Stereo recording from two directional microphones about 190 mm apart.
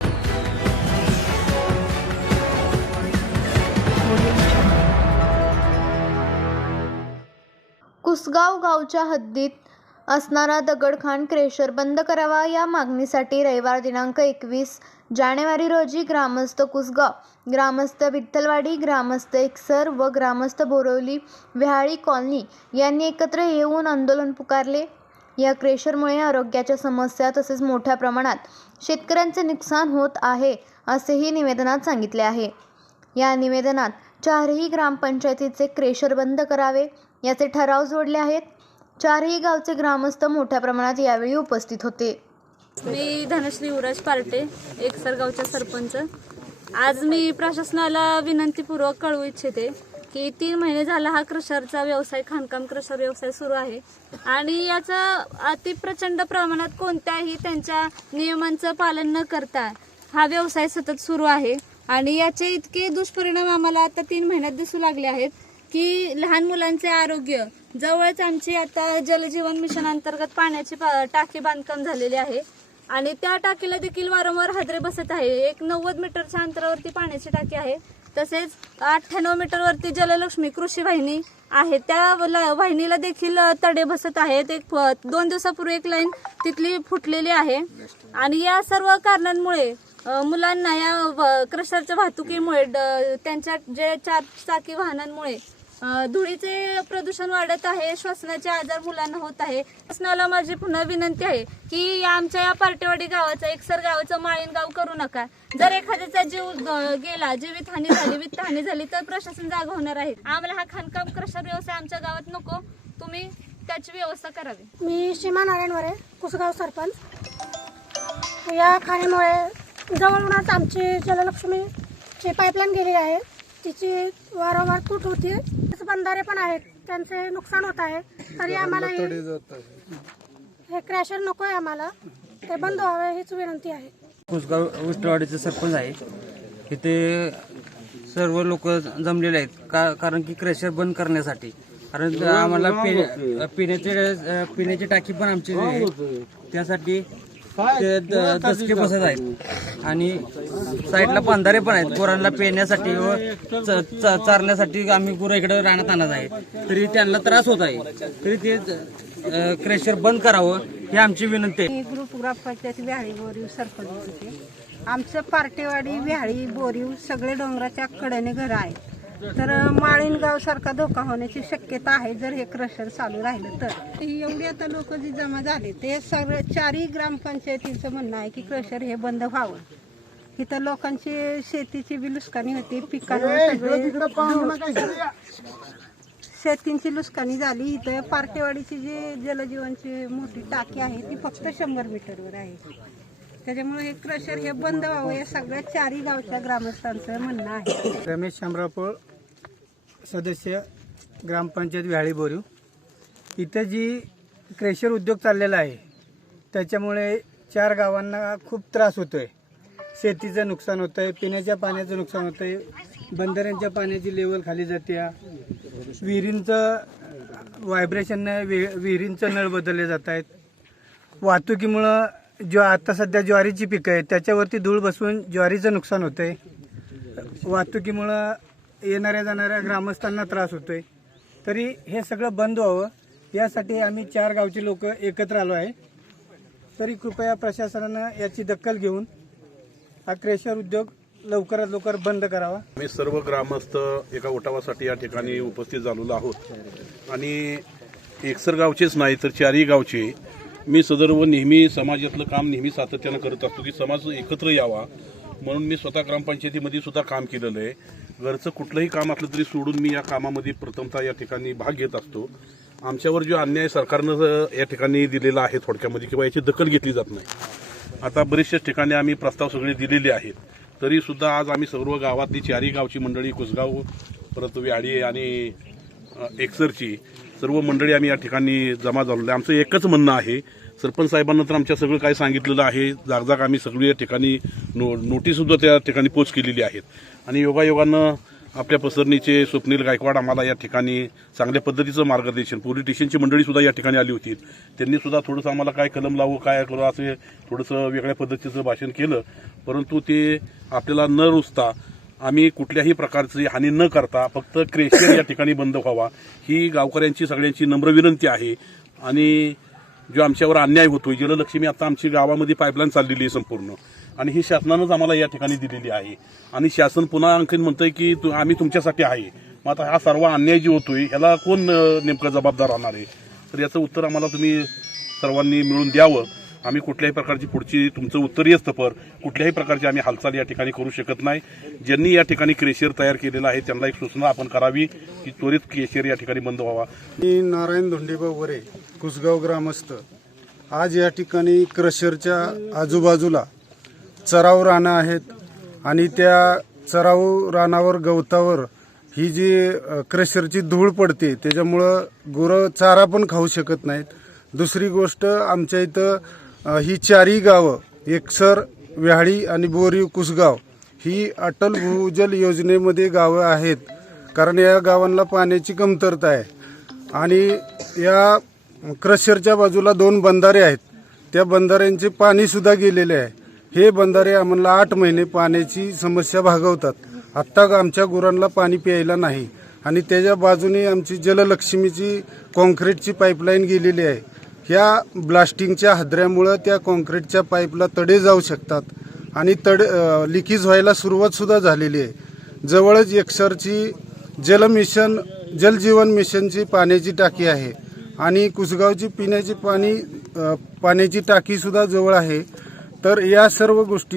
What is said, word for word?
कुसगाव गावच्या हद्दीत असणारा दगडखाण क्रेशर बंद करावा या मागणीसाठी रविवार दिनांक एकवीस जानेवारी रोजी ग्रामस्थ कुसगाव, ग्रामस्थ विठ्ठलवाडी, ग्रामस्थ एकसर व ग्रामस्थ बोरवली व्याहाळी कॉलनी यांनी एकत्र येऊन आंदोलन पुकारले। या क्रेशरमुळे आरोग्याच्या समस्या तसेच मोठ्या प्रमाणात शेतकऱ्यांचे नुकसान होत आहे असेही निवेदनात सांगितले आहे। या निवेदनात चारही ग्रामपंचायतीचे क्रेशर बंद करावे याचे ठराव जोडले आहेत। चारही गावचे ग्रामस्थ मोठ्या प्रमाणात यावेळी उपस्थित होते। मी धनश्री युवराज पार्टे, एकसर गावचा सरपंच। आज मी प्रशासनाला विनंतीपूर्वक कळवू इच्छिते की तीन महिने झाला हा क्रशरचा व्यवसाय, खाणकाम क्रशर व्यवसाय सुरू आहे आणि याचा अति प्रचंड प्रमाणात कोणत्याही त्यांच्या नियमांचं पालन न करता हा व्यवसाय सतत सुरू आहे आणि याचे इतके दुष्परिणाम आम्हाला आता तीन महिन्यात दिसू लागले आहेत की लहान मुलांचे आरोग्य, जवळच आमची आता जलजीवन मिशन अंतर्गत पाण्याची टाकी बांधकाम झालेली आहे आणि त्या टाकीला देखील वारंवार हादरे बसत आहे। एक नव्वद मीटरच्या अंतरावरती पाण्याची टाकी आहे, तसेच अठ्ठ्याण्णव मीटरवरती जललक्ष्मी कृषी वाहिनी आहे, त्या वाहिनीला देखील तडे बसत आहेत। एक दोन दिवसापूर्वी एक लाईन तिथली फुटलेली आहे आणि या सर्व कारणांमुळे मुलांना या क्रशरच्या वाहतुकीमुळे, त्यांच्या जे चार चाकी वाहनांमुळे धुळीचे प्रदूषण वाढत आहे, श्वसनाचे आजार मुलांना होत आहे। शासनाला माझी पुन्हा विनंती आहे की आमच्या या पार्टेवाडी गावाचा, एकसर गावाचा माळीन गाव करू नका। जर एखाद्याचा जीव गेला, जीवितहानी झाली, वित्तहानी झाली तर प्रशासन जागा होणार आहे। आम्हाला हा खाणकाम क्रशर व्यवसाय आमच्या गावात नको, तुम्ही त्याची व्यवस्था करावी। मी सीमा नारायण वरे, कुसगाव सरपंच। या खाणीमुळे जवळूनच आमची जललक्ष्मीची पाईपलाईन गेली आहे, तिची वारंवार तूट होती, बंधारे पण आहेत, त्यांचे नुकसान होत आहे। तरी आम्हाला हे क्रशर नको आहे, आम्हाला ते बंद व्हावे हीच विनंती आहे। कुसगाव विठ्ठलवाडीचे सरपंच आहे, इथे सर्व लोक जमलेले आहेत का कारण की क्रशर बंद करण्यासाठी। कारण आम्हाला पिण्याचे पिण्याची टाकी पण आमची त्यासाठी दसके बसत आहेत आणि साईडला बंधारे पण आहेत गुरांना पिण्यासाठी व चारण्यासाठी। आम्ही गुरं इकडे रानात आणत आहे तरी त्यांना त्रास होत आहे, तरी ते क्रशर बंद करावं ही आमची विनंती आहे। ग्रुप ग्रामपंचायत व्याहाळी बोरीव सरपंच होते। आमचं पार्टेवाडी, व्याहाळी, बोरीव सगळे डोंगराच्या कडेने घर आहेत, तर माळीन गाव सारखा धोका होण्याची शक्यता आहे जर हे क्रशर चालू राहिलं तर। एवढी आता लोक जी जमा झाले ते सगळं चारही ग्रामपंचायतीचं म्हणणं आहे की क्रशर हे बंद व्हावं। इथं लोकांची शेतीची बी नुकसानी होती, पिकांना शेतींची नुकसानी झाली। इथं पार्टेवाडीची जी जलजीवनची मोठी टाकी आहे ती फक्त शंभर मीटरवर आहे, त्याच्यामुळे हे क्रशर हे बंद व्हावं या सगळ्या चारही गावच्या ग्रामस्थांचं म्हणणं आहे। रमेश शामराव, सदस्य ग्रामपंचायत व्याहाळी बोरीव। इथं जी क्रेशर उद्योग चाललेला आहे त्याच्यामुळे चार गावांना खूप त्रास होतोय। शेतीचं नुकसान होतंय, पिण्याच्या पाण्याचं नुकसान होतंय, बंधाऱ्यांच्या पाण्याची लेवल खाली जाते, विहिरींचं व्हायब्रेशनने विहिरींचं नळ बदलले जात आहेत, वाहतुकीमुळं जो आता सध्या ज्वारीची पिकं आहेत त्याच्यावरती धूळ बसून ज्वारीचं नुकसान होतंय, वाहतुकीमुळं येणाऱ्या जाणाऱ्या ग्रामस्थांना त्रास होतोय। तरी हे सगळं बंद व्हावं यासाठी आम्ही चार गावचे लोक एकत्र आलो आहे। तरी कृपया प्रशासनानं याची दखल घेऊन हा क्रेशर उद्योग लवकरात लवकर बंद करावा। आम्ही सर्व ग्रामस्थ एका उठावासाठी या ठिकाणी उपस्थित झालेलो आहोत आणि एकसर गावचेच नाही तर चारही गावचे मी सदर्भ नेहमी समाजातलं काम नेहमी सातत्यानं करत असतो की समाज एकत्र यावा म्हणून मी स्वतः ग्रामपंचायतीमध्ये सुद्धा काम केलेलं आहे। घरचं कुठलंही काम असलं तरी सोडून मी या कामामध्ये प्रथमतः या ठिकाणी भाग घेत असतो। आमच्यावर जो अन्याय सरकारनं या ठिकाणी दिलेला आहे थोडक्यामध्ये किंवा याची दखल घेतली जात नाही। आता बरेचशा ठिकाणी आम्ही प्रस्ताव सगळे दिलेले आहेत तरी सुद्धा आज आम्ही सर्व गावातली चारही गावची मंडळी कुसगाव परत व्याडी आणि एकसरची सर्व मंडळी आम्ही या ठिकाणी जमा झालेलो आहे। आमचं एकच म्हणणं आहे, सरपंच साहेबांना तर आमच्या सगळं काय सांगितलेलं आहे, जागजाग आम्ही सगळी या ठिकाणी नो नोटीससुद्धा त्या ठिकाणी पोच केलेली आहेत आणि योगायोगानं आपल्या पसरणीचे स्वप्नील गायकवाड आम्हाला या ठिकाणी चांगल्या पद्धतीचं मार्गदर्शन, पोलीस स्टेशनची मंडळीसुद्धा या ठिकाणी आली होती, त्यांनी सुद्धा थोडंसं आम्हाला काय कलम लावू काय करू असे थोडंसं वेगळ्या पद्धतीचं भाषण केलं, परंतु ते आपल्याला न रुजता आम्ही कुठल्याही प्रकारची हानी न करता फक्त क्रेशर या ठिकाणी बंद व्हावा ही गावकऱ्यांची सगळ्यांची नम्र विनंती आहे। आणि जो आमच्यावर अन्याय होतोय, जललक्ष्मी आता आमची गावामध्ये पाईपलाईन चाललेली आहे संपूर्ण आणि ही शासनानंच आम्हाला या ठिकाणी दिलेली आहे आणि शासन पुन्हा आणखीन म्हणतंय की आम्ही तुमच्यासाठी आहे। मग आता हा सर्व अन्याय जो होतोय ह्याला कोण नेमकं जबाबदार राहणार आहे, तर याचं उत्तर आम्हाला तुम्ही सर्वांनी मिळून द्यावं। आम्ही कुठल्याही प्रकारची पुढची तुमचं उत्तर येत पर कुठल्याही प्रकारची आम्ही हालचाल या ठिकाणी करू शकत नाही। ज्यांनी या ठिकाणी क्रेशर तयार केलेला आहे त्यांना एक सूचना आपण करावी की त्वरित क्रेशर या ठिकाणी बंद व्हावा। मी नारायण धोंडेभाऊ वरे कुसगाव ग्रामस्थ आज या ठिकाणी क्रेशरच्या आजूबाजूला चराव रानं आहेत आणि त्या चराव रानावर गवतावर ही जी क्रेशरची धूळ पडते त्याच्यामुळं गुरं चारा पण खाऊ शकत नाहीत। दुसरी गोष्ट आमच्या इथं ही चारही गावं एकसर, व्याडी आणि बोरी कुसगाव ही अटल भूजल योजनेमध्ये गावं आहेत, कारण या गावांना पाण्याची कमतरता आहे आणि या क्रेशरच्या बाजूला दोन बंधारे आहेत, त्या बंधाऱ्यांचे पाणीसुद्धा गेलेले आहे। हे बंधारे आम्हाला आठ महिने पाण्याची समस्या भागवतात, आत्ता आमच्या गुरांना पाणी प्यायला नाही आणि त्याच्या बाजूने आमची जललक्ष्मीची कॉन्क्रीटची पाईपलाईन गेलेली आहे। ह्या ब्लास्टिंगच्या हादऱ्यामुळं त्या कॉन्क्रीटच्या पाईपला तडे जाऊ शकतात आणि तडे लिकेज व्हायला सुरुवातसुद्धा झालेली आहे। जवळच एकसरची जल मिशन जलजीवन मिशनची पाण्याची टाकी आहे आणि कुसगावची पिण्याची पाणी पाण्याची टाकीसुद्धा जवळ आहे। तर या सर्व गोष्टी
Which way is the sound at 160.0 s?
15° right (ahead or behind).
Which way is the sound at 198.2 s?
5° left (ahead or behind).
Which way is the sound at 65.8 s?
40° right (ahead or behind).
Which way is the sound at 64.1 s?
40° right (ahead or behind).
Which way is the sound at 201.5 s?
10° right (ahead or behind).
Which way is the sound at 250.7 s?
40° right (ahead or behind).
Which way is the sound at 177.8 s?
20° right (ahead or behind).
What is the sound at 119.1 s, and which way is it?
A child's voice, 5° left (ahead or behind).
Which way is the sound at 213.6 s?
55° left (ahead or behind).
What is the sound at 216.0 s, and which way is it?
Speech, 35° left (ahead or behind).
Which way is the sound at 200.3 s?
40° right (ahead or behind).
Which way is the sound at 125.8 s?
Centre (ahead or behind).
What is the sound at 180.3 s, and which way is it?
Speech, 20° left (ahead or behind).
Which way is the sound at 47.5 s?
Centre (ahead or behind).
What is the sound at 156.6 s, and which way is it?
A man's voice, 65° right (ahead or behind).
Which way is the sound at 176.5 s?
60° right (ahead or behind).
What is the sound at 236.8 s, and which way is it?
Speech, 25° left (ahead or behind).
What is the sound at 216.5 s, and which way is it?
Speech, 15° left (ahead or behind).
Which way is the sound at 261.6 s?
30° left (ahead or behind).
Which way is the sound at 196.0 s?
25° left (ahead or behind).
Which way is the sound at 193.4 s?
55° left (ahead or behind).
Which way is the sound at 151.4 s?
10° right (ahead or behind).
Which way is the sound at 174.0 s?
60° right (ahead or behind).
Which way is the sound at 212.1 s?
45° left (ahead or behind).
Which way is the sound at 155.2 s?
50° right (ahead or behind).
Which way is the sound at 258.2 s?
Centre (ahead or behind).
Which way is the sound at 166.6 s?
5° left (ahead or behind).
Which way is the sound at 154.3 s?
15° right (ahead or behind).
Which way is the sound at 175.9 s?
45° right (ahead or behind).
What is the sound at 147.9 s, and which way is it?
Speech, 65° left (ahead or behind).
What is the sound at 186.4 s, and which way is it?
Speech, 15° left (ahead or behind).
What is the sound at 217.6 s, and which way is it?
A man's voice, centre (ahead or behind).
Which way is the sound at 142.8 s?
20° left (ahead or behind).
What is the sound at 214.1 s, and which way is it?
Speech, 55° left (ahead or behind).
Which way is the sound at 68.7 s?
20° right (ahead or behind).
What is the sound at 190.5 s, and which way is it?
Speech, 25° left (ahead or behind).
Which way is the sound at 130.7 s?
Centre (ahead or behind).